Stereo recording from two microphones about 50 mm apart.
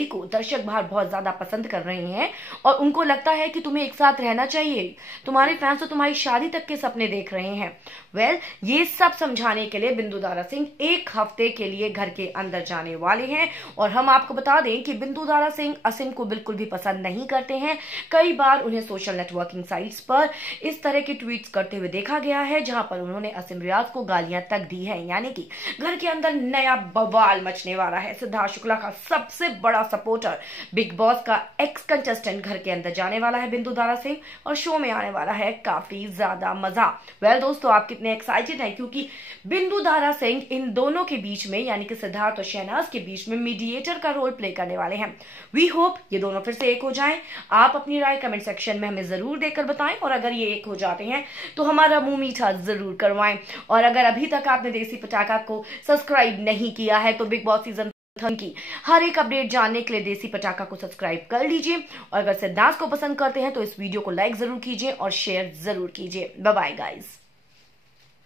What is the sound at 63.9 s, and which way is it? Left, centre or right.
Speech, right.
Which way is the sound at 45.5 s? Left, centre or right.
Right.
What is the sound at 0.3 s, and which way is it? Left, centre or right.
Speech, right.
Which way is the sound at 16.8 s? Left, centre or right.
Right.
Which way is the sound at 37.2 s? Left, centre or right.
Right.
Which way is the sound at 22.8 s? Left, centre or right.
Right.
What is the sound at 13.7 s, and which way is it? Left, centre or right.
A woman's voice, right.